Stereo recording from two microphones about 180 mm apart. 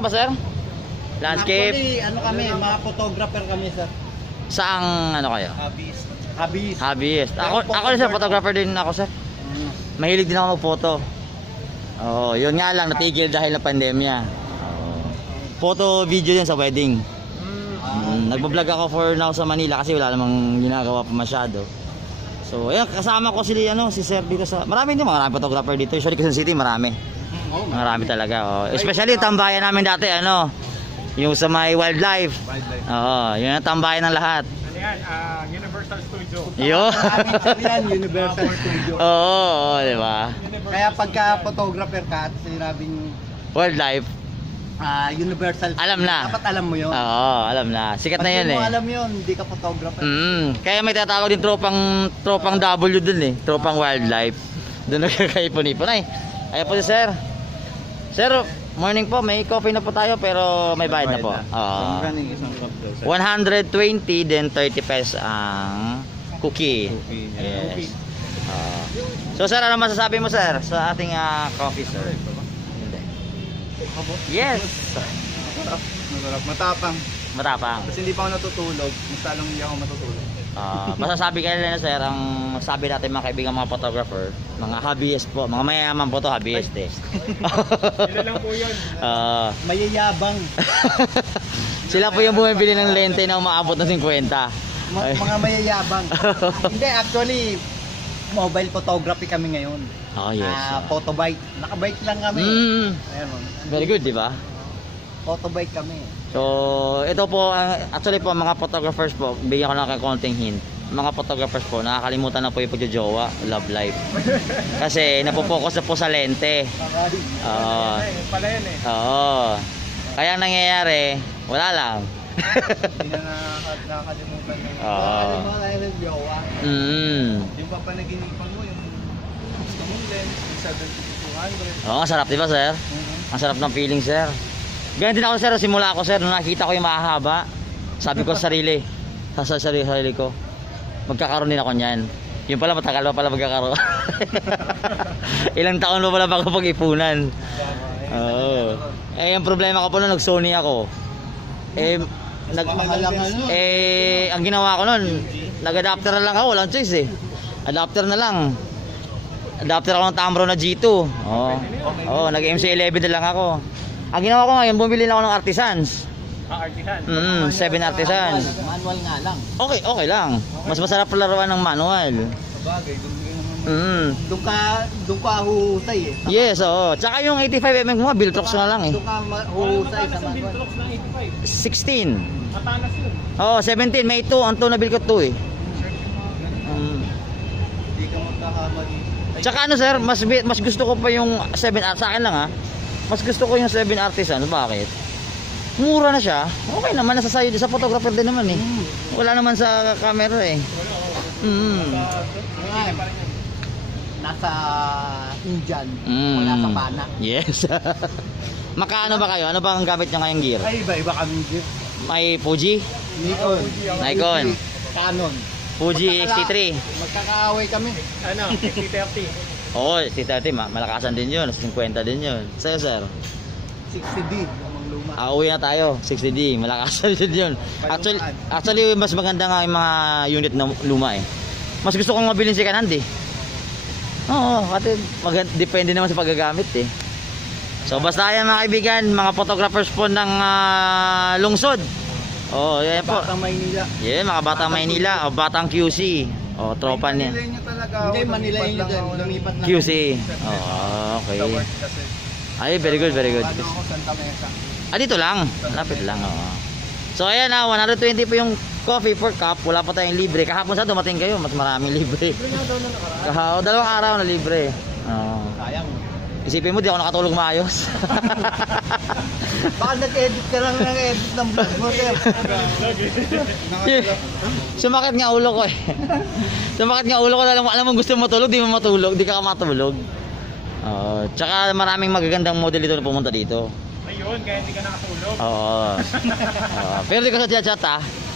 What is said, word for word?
Ba sir? Landscape? Actually, ano kami, mga photographer kami sir. Saang ano kayo? Hobbyist. Hobbyist. Hobbyist. Ako, ako rin sir, photographer din ako sir. Hmm. Mahilig din ako mag-photo. Oh, yun nga lang, natigil dahil ng pandemya. Oh. Photo video yan sa wedding. Hmm. Nagbablog ako for now sa Manila kasi wala namang ginagawa pa masyado. So, ayun, kasama ko si, ano, si sir dito sa... Marami din, marami photographer dito. Usually, Quezon City, marami. Marami talaga. Oh. Especially tambayan namin dati, ano, yung sa may wildlife. Wildlife. Oo, yun ang tambayan ng lahat. Ano yan? Uh, Universal Studio. Yun. Yan, Universal Studio. Oo, oo, diba? Kaya pagka photographer ka at sinabing wildlife, uh, Universal Studio, alam na. Dapat alam mo yun. Oo, alam na. Sikat na yun eh. Pag mo alam yun, hindi ka photographer. Mm, kaya may tatawag din tropang, tropang W dun eh. Tropang wildlife. Doon nagkakaipon-ipon. Ay, ayan po si sir. Sir, morning po, may coffee na po tayo pero may bayad na po. Uh, one hundred twenty then thirty pesos ang cookie. Yes. Uh, so sir, ano masasabi mo sir sa ating uh, coffee sir? Yes. Masarap, matapang. Matapang. Kasi hindi pa ako natutulog, mas talong hindi ako matutulog. Uh, masasabi kayo na sir, ang sabi natin mga kaibigan mga photographer, mga hobbyist po, mga mayayaman po to, hobbyist eh. Sila lang po yun. Uh, Mayayabang. Sila po yung bumibili ng lente na umaabot ng fifty. Ma mga mayayabang. Hindi, actually, mobile photography kami ngayon. Oh yes. Uh, photobike. Nakabike lang kami. Mm. Ayan, very good, di ba? Photobike kami. So, ito po, actually po, mga photographers po, bigyan ko lang kayo konting hint. Mga photographers po, nakakalimutan na po yung pagjojowa, love life. Kasi, napopokus na po sa lente. Oo. Pala yan eh. Oo. Kaya ang nangyayari, wala lang. Hindi na nakakalimutan na yun. Oo. Nakakalimutan na yung jowa. Mm. Yung papanaginipan mo, yung gusto mong lens, yung seventy to two hundred. Oo, sarap diba sir? Ang sarap ng feeling sir. Ganyan din ako sir, simula ako sir, nung nakita ko yung mahahaba, sabi ko sa sarili, sa sarili, sarili ko, magkakaroon din ako niyan. Yung pala matagal pa pala magkakaroon. Ilang taon pa pala bago pag-ipunan. Oo. Eh, yung problema ko po nung nag-Sony ako. Eh, nag, eh, ang ginawa ko nun, nag-adapter na lang ako, walang choice eh. Adapter na lang. Adapter ako ng Tamron na G two. Oo. Oo, nag-M C eleven na lang ako. Ang ginawa ko ngayon, bumili na ako ng artisans. Ah, artisans? Mm, seven artisans. Manual nga lang. Okay, okay lang. Mas masarap laruan ng manual. Sabagay, mm. Doon ka, doon ka huhusay eh. Yes, oo. Tsaka yung eighty-five millimeter mo, Viltrox na lang eh. Doon ka huhusay sa manual. Viltrox ng eighty-five? sixteen. Matanas yun. Oo, seventeen. May two. Ang two na bilkot two eh. Mm. Hindi ka magkakamali. Tsaka ano sir, mas, mas gusto ko pa yung seven, sa akin lang ha. Mas gusto ko yung seven artisans. Bakit? Mura na siya. Okay naman, nasa sayo. Sa photographer din naman eh. Wala naman sa camera eh. Mm. Nasa Indian. Mm. Wala sa pana. Yes. Makaano ba kayo? Ano ba ang gamit nyo ngayong gear? Ay, iba-iba kaming gear. May Fuji? Nikon. Nikon. Canon. Fuji X T three. Magkakaaway kami. Ano? X T thirty. Oo, X T thirty, malakasan din yun, fifty din yun. Sa'yo sir? sixty D, ang luma. Ah, uwi na tayo, sixty D, malakasan din yun. Actually, actually mas maganda nga yung mga unit na luma eh. Mas gusto kong mabilin si Canon eh. Oo, kasi depende naman sa paggagamit eh. So basta yan mga kaibigan, mga photographers po ng uh, lungsod. Oo, yan po. Batang Maynila. Yeah, mga Batang Maynila, o Batang Q C. O, tropa niya. Hindi, Manilayin nyo din. Lumipat na. Q C. Oh, okay. Ay, very good, very good. Ah, dito lang. Lapit lang. Oh. So, ayan na. one hundred twenty po yung coffee per cup. Wala pa tayong libre. Kahapon sa dumating kayo. Mas maraming libre. Kahapon, dalawang araw na libre. Oh. Sayang. Isipin mo, di ako nakatulog maayos. Baka nag-edit ka lang nag-edit ng vlog mo, sir. Sumakit nga ulo ko eh. Sumakit nga ulo ko. Alam mo, alam mo gusto mo matulog, di mo matulog, di ka ka matulog. Uh, tsaka maraming magagandang model dito na pumunta dito. Ayun, kaya hindi ka nakatulog. Oo. Uh, pero di ka sa chat-chat ah.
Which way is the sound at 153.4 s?
10° left (ahead or behind).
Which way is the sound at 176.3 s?
20° left (ahead or behind).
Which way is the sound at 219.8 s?
5° left (ahead or behind).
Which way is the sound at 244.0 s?
Centre (ahead or behind).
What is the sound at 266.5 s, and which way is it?
Speech, 15° left (ahead or behind).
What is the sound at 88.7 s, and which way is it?
Speech, 5° left (ahead or behind).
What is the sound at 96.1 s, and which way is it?
Speech, 15° left (ahead or behind).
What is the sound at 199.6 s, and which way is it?
Speech, 55° left (ahead or behind).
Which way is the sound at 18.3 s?
35° right (ahead or behind).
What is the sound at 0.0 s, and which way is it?
Speech, 5° right (ahead or behind).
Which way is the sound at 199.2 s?
55° left (ahead or behind).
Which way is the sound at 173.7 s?
15° left (ahead or behind).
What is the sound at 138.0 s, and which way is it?
Speech, 5° left (ahead or behind).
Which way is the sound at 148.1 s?
25° left (ahead or behind).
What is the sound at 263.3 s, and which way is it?
Speech, 15° left (ahead or behind).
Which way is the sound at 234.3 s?
5° left (ahead or behind).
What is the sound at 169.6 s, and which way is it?
Speech, 20° left (ahead or behind).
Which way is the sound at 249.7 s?
10° right (ahead or behind).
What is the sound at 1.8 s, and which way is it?
Speech, 55° left (ahead or behind).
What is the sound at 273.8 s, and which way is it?
A man's voice, 30° left (ahead or behind).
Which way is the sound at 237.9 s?
5° right (ahead or behind).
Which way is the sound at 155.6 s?
10° left (ahead or behind).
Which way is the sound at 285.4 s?
15° left (ahead or behind).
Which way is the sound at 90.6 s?
20° left (ahead or behind).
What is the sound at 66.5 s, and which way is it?
A man's voice, centre (ahead or behind).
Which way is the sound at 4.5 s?
Centre (ahead or behind).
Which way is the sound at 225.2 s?
25° left (ahead or behind).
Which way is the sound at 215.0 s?
35° left (ahead or behind).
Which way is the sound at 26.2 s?
20° right (ahead or behind).